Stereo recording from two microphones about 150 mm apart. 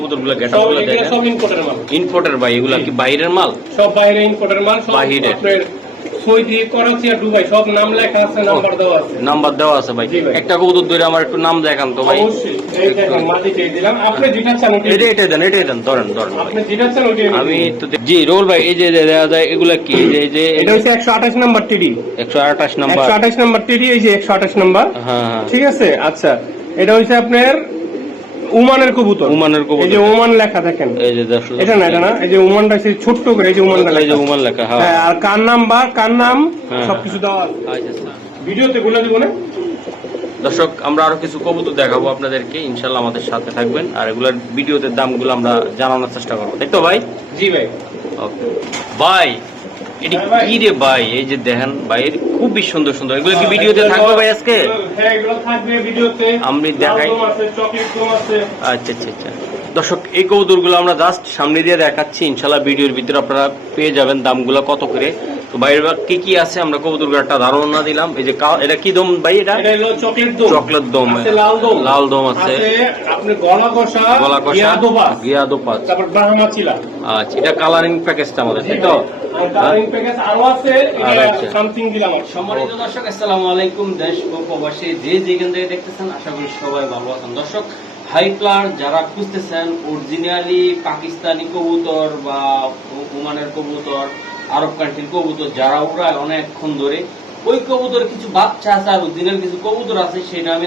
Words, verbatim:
কবুতরগুলো গেটআপগুলো দেখেন সব ইম্পোর্টের মাল ইম্পোর্টের ভাই এগুলা কি বাইরের মাল সব বাইরে ইম্পোর্টের মাল সব বাইরে সৌদি করাচি আর দুবাই সব নাম লেখা আছে নাম্বার দেওয়া আছে নাম্বার দেওয়া আছে ভাই একটা কবুতর ধরে আমার একটু নাম দেখান তো ভাই অবশ্যই এই দেখেন মাটিতে দিলাম আপনি যেটা চান এটা এটা দেন এটা দেন ধরেন ধরেন আপনি যেটা চান ওই আমি তো জি রোল ভাই এই যে দেয়া যায় এগুলা কি এই যে এটা হচ্ছে একশো আঠাশ নাম্বার টিডি একশো আঠাশ নাম্বার একশো আঠাশ নাম্বার টিডি এই যে একশো আঠাশ নাম্বার হ্যাঁ ঠিক আছে আচ্ছা এটা হচ্ছে আপনার ওমানের কবুতর ওমানের কবুতর এই যে ওমান লেখা দেখেন এই যে এটা না এটা না এই যে ওমানটা সেই ছোট করে এই যে ওমান লেখা এই যে ওমান লেখা হ্যাঁ আর কার নাম্বার কার নাম সবকিছু দেওয়া আছে ভিডিওতে বলে দিব না দর্শক আমরা আরো কিছু কবুতর দেখাবো আপনাদেরকে ইনশাআল্লাহ আমাদের সাথে থাকবেন আর এগুলোর ভিডিওতে দামগুলো আমরা জানানোর চেষ্টা করব তাই তো ভাই জি ভাই ওকে ভাই এটি কি রে ভাই এই যে দেখেন ভাই খুবই সুন্দর সুন্দর এগুলো কি ভিডিওতে থাকবে ভাই আজকে হ্যাঁ এগুলো থাকবে ভিডিওতে আমি দেখাই চকলেট কম আছে আচ্ছা আচ্ছা আচ্ছা দর্শক এই কবুতরগুলো আমরা জাস্ট সামনে দিয়ে দেখাচ্ছি ইনশাআল্লাহ ভিডিওর ভিতরে আপনারা পেয়ে যাবেন দামগুলো কত করে তো বাইরে কি কি আছে আমরা কবুতরগুলো একটা ধারণা দিলাম এই যে এটা কি দম ভাই এটা এটা হলো চকলেট দম চকলেট দম আছে লাল দম লাল দম আছে আপনি গলা কষা গলা কষা গিয়াদোপা গিয়াদোপা তারপর ব্রাহ্মা চিলা আচ্ছা এটা কালারিং প্যাকেজটা আমাদের তাই তো কালারিং প্যাকেজ আরো আছে এটা সামথিং দিলাম সম্মানিত দর্শক আসসালামু আলাইকুম দেশ ও প্রবাসী যে যেখান থেকে দেখতেছেন আশা করি সবাই ভালো আছেন দর্শক হাই প্লার যারা খুঁজতেছেন অরিজিনালি পাকিস্তানি কবুতর বা ওমানের কবুতর আরব কান্ট্রির কবুতর যারা উড়ায় অনেকক্ষণ ধরে ওই কবুতর কিছু বাচ্চা আছে আর অরিজিনাল কিছু কবুতর আছে সেটা আমি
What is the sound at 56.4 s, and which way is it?
A man's voice, 15° left (ahead or behind).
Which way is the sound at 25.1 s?
15° left (ahead or behind).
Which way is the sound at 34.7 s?
20° right (ahead or behind).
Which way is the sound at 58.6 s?
15° left (ahead or behind).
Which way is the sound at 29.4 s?
10° left (ahead or behind).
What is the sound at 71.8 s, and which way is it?
Speech, 5° left (ahead or behind).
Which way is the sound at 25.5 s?
20° right (ahead or behind).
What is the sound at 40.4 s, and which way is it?
A man's voice, 10° left (ahead or behind).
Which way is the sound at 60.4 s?
15° left (ahead or behind).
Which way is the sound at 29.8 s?
15° right (ahead or behind).